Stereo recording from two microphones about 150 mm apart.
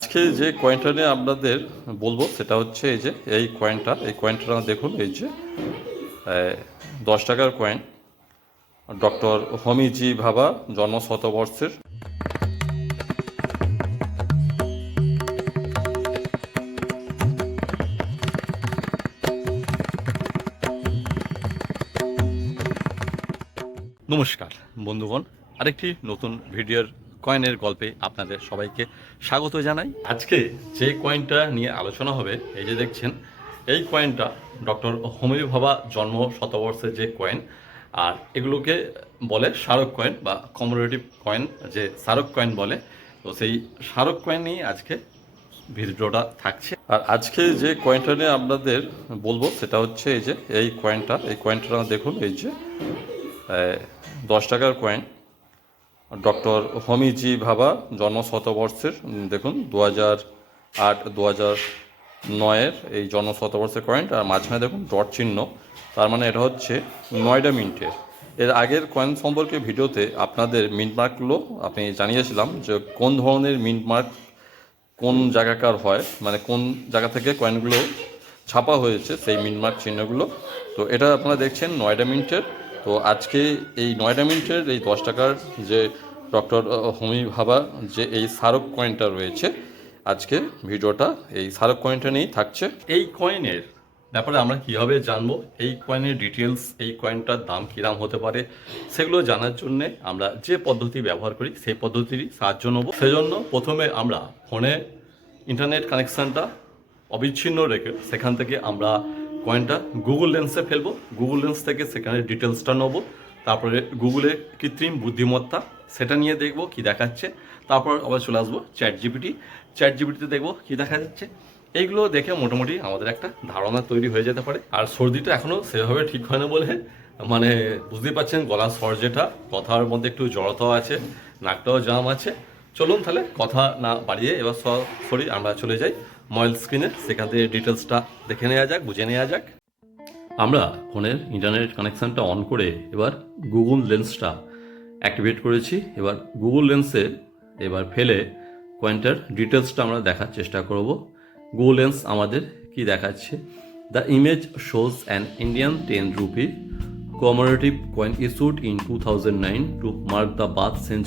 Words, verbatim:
আজকে যে কয়েনটা নিয়ে আপনাদের বলবো সেটা হচ্ছে এই যে এই কয়েনটা এই কয়েনটা দেখুন, এই যে দশ টাকার কয়েন, ডক্টর হোমিজি ভাবা জন্ম শতবর্ষের। নমস্কার বন্ধুগণ, আরেকটি নতুন ভিডিওর কয়েনের গল্পে আপনাদের সবাইকে স্বাগত জানাই। আজকে যে কয়েনটা নিয়ে আলোচনা হবে, এই যে দেখছেন এই কয়েনটা ডক্টর হোমি ভাবা জন্ম শতবর্ষের যে কয়েন, আর এগুলোকে বলে স্মারক কয়েন বা কমেমোরেটিভ কয়েন, যে স্মারক কয়েন বলে। তো সেই স্মারক কয়েন নিয়ে আজকে ভিডিওটা থাকছে। আর আজকে যে কয়েনটা নিয়ে আপনাদের বলবো সেটা হচ্ছে এই যে এই কয়েনটা এই কয়েনটা দেখুন, এই যে দশ টাকার কয়েন, ডক্টর হোমিজি ভাবা জন্ম শতবর্ষের। দেখুন দু হাজার আট দু হাজার নয়ের এই জন্ম শতবর্ষের কয়েন, আর মাঝখানে দেখুন ডট চিহ্ন, তার মানে এটা হচ্ছে নয়ডা মিন্টের। এর আগের কয়েন সম্পর্কে ভিডিওতে আপনাদের মিন্ট মার্কগুলো আপনি জানিয়েছিলাম যে কোন ধরনের মিন্ট মার্ক কোন জায়গাকার হয়, মানে কোন জায়গা থেকে কয়েনগুলো ছাপা হয়েছে সেই মিন্ট মার্ক চিহ্নগুলো। তো এটা আপনারা দেখছেন নয়ডা মিন্টের। তো আজকে এই নয়ডা মিন্টের এই দশ টাকার যে ডক্টর হোমি ভাবা যে এই স্মারক কয়েনটা রয়েছে, আজকে ভিডিওটা এই স্মারক কয়েনটা নিয়েই থাকছে। এই কয়েনের ব্যাপারে আমরা কীভাবে জানবো, এই কয়েনের ডিটেলস, এই কয়েনটার দাম কীরকম হতে পারে, সেগুলো জানার জন্যে আমরা যে পদ্ধতি ব্যবহার করি সেই পদ্ধতিরই সাহায্য নেব। সেজন্য প্রথমে আমরা ফোনে ইন্টারনেট কানেকশানটা অবিচ্ছিন্ন রেখে সেখান থেকে আমরা কয়েনটা গুগল লেন্সে ফেলবো। গুগল লেন্স থেকে সেখানে ডিটেলসটা নেবো, তারপরে গুগলের কৃত্রিম বুদ্ধিমত্তা সেটা নিয়ে দেখবো কী দেখাচ্ছে, তারপর আবার চলে আসবো চ্যাট জিপিটি চ্যাট জিপিটিতে দেখবো কী দেখা যাচ্ছে। এইগুলো দেখে মোটামুটি আমাদের একটা ধারণা তৈরি হয়ে যেতে পারে। আর সর্দিটা এখনও সেভাবে ঠিক হয় না বলে, মানে বুঝতেই পারছেন গলার স্বর যেটা, কথার মধ্যে একটু জড়তাও আছে, নাকটাও জাম আছে। চলুন তাহলে কথা না বাড়িয়ে এবার সরি আমরা চলে যাই মোবাইল স্ক্রিনে, সেখান থেকে ডিটেলসটা দেখে নেওয়া যাক, বুঝে নেওয়া যাক। আমরা ফোনের ইন্টারনেট কানেকশানটা অন করে এবার গুগল লেন্সটা অ্যাক্টিভেট করেছি। এবার গুগল লেন্সে এবার ফেলে কয়েনটার ডিটেলসটা আমরা দেখার চেষ্টা করব। গুগল লেন্স আমাদের কি দেখাচ্ছে, the image shows an Indian ten rupee commemorative coin issued in two thousand nine to mark the birth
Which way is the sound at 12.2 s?
Centre (ahead or behind).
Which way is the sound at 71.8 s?
10° left (ahead or behind).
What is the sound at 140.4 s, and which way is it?
Speech, 10° right (ahead or behind).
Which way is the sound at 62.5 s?
10° left (ahead or behind).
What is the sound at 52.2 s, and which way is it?
A man's voice, 10° left (ahead or behind).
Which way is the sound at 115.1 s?
15° left (ahead or behind).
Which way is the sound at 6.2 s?
10° left (ahead or behind).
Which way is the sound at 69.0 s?
10° left (ahead or behind).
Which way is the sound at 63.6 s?
10° left (ahead or behind).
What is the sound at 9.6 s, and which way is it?
A man's voice, 10° left (ahead or behind).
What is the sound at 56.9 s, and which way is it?
A man's voice, 10° left (ahead or behind).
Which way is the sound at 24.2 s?
10° left (ahead or behind).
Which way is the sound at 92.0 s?
10° left (ahead or behind).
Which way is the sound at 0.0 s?
10° left (ahead or behind).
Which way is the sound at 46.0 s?
15° left (ahead or behind).